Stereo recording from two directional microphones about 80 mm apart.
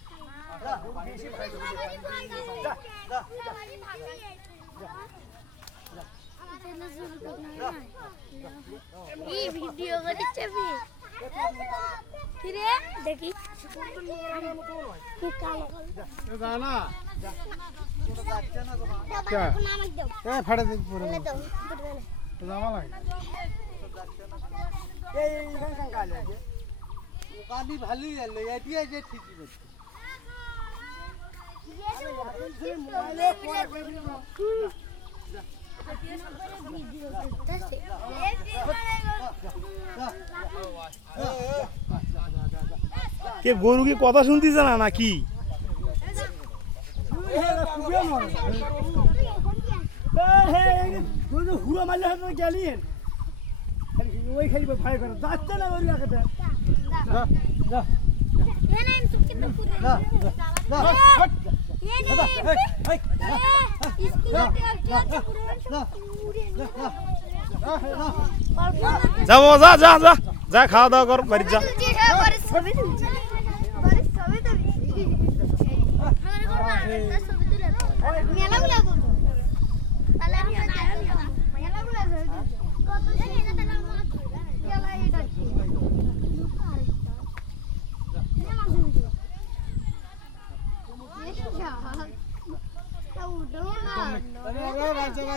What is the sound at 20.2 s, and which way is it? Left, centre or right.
Speech, left.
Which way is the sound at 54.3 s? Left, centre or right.
Left.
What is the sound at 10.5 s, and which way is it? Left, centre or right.
Speech, centre.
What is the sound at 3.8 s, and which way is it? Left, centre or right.
Speech, centre.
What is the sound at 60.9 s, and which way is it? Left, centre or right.
Speech, right.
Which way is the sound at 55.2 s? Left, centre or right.
Left.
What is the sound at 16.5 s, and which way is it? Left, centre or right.
Speech, centre.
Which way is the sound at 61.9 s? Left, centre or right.
Right.